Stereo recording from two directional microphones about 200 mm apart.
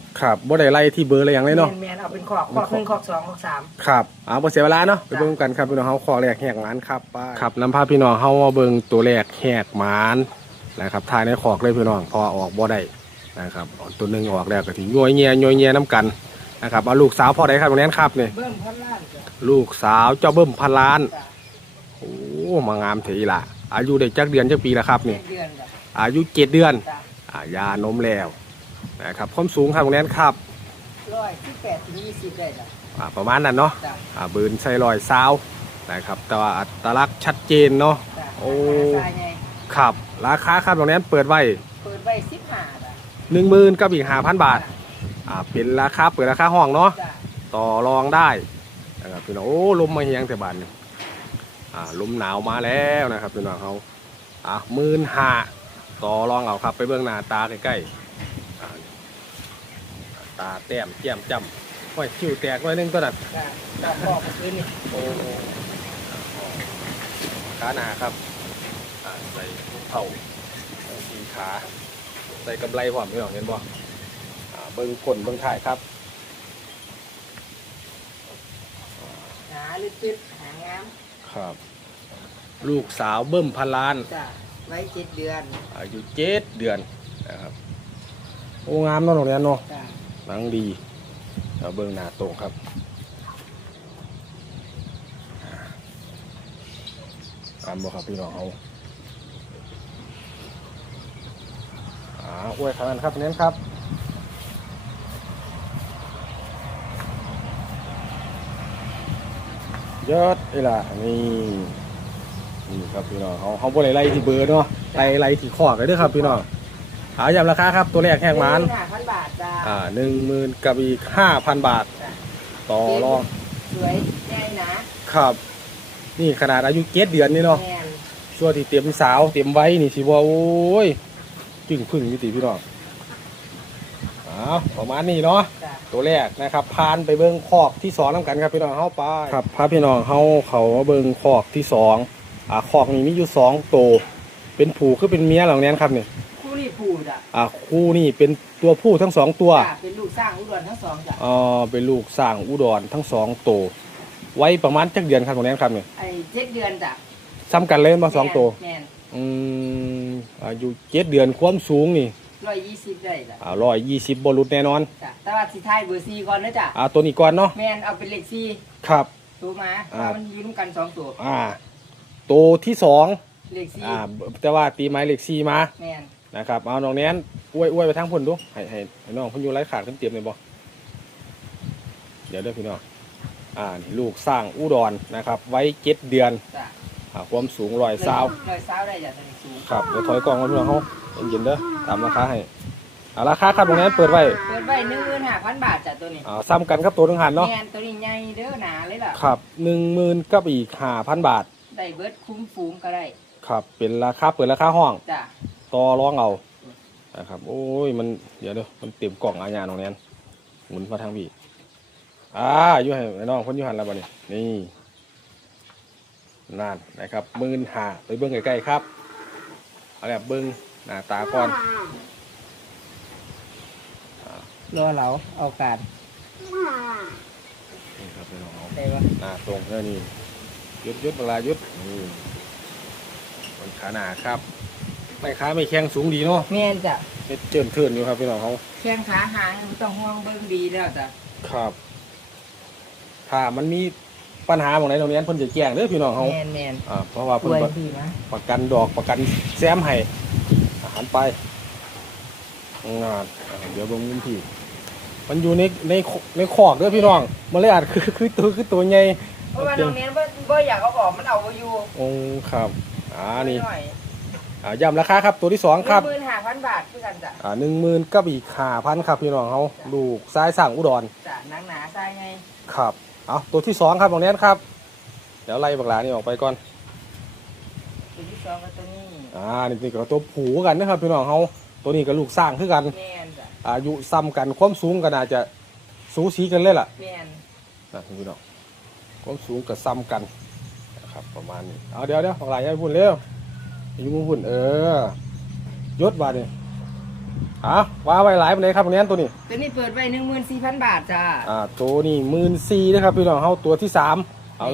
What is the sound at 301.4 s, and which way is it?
Speech, 10° right (ahead or behind).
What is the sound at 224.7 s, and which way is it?
Speech, 45° right (ahead or behind).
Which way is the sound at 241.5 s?
5° right (ahead or behind).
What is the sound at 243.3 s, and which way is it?
Speech, 10° right (ahead or behind).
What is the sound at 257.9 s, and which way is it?
Speech, 10° right (ahead or behind).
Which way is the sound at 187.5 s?
10° right (ahead or behind).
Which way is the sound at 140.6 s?
10° right (ahead or behind).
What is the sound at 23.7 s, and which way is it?
A man's voice, 5° right (ahead or behind).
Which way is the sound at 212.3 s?
5° right (ahead or behind).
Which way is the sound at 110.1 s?
10° right (ahead or behind).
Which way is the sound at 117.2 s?
15° right (ahead or behind).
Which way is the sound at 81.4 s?
5° right (ahead or behind).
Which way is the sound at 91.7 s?
10° right (ahead or behind).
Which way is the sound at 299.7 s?
60° left (ahead or behind).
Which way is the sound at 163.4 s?
10° right (ahead or behind).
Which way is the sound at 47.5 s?
5° right (ahead or behind).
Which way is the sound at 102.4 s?
5° right (ahead or behind).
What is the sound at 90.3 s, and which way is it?
Speech, 5° right (ahead or behind).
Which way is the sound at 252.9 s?
10° right (ahead or behind).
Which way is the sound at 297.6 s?
10° right (ahead or behind).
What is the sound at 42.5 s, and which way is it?
Speech, 20° left (ahead or behind).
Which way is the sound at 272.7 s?
10° right (ahead or behind).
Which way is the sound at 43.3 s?
5° right (ahead or behind).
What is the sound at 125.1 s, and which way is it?
Speech, 10° right (ahead or behind).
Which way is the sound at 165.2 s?
20° right (ahead or behind).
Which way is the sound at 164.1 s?
10° right (ahead or behind).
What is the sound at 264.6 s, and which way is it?
Speech, 10° right (ahead or behind).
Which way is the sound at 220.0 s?
5° right (ahead or behind).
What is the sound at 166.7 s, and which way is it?
Speech, 10° right (ahead or behind).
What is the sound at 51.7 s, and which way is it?
Speech, 5° right (ahead or behind).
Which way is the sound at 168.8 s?
5° right (ahead or behind).